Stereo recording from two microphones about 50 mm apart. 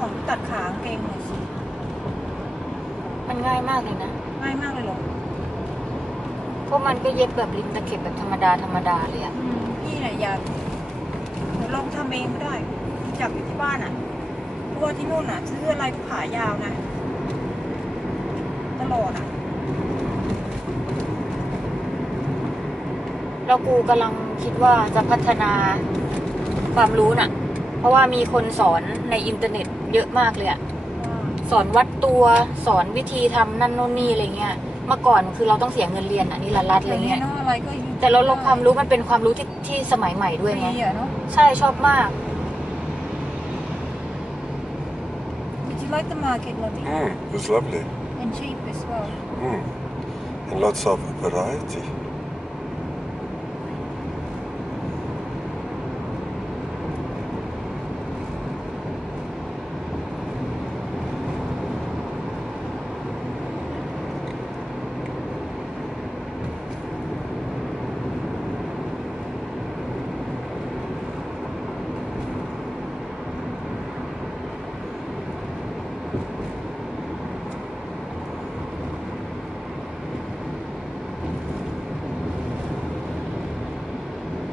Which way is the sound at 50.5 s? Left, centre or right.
Centre.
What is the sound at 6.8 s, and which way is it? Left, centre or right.
Speech, centre.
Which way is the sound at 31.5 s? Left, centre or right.
Centre.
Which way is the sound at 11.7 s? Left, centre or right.
Centre.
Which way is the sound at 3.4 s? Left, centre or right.
Right.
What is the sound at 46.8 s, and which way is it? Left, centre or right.
Speech, centre.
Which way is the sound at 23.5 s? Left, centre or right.
Centre.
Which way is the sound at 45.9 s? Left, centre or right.
Centre.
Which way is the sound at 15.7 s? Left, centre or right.
Centre.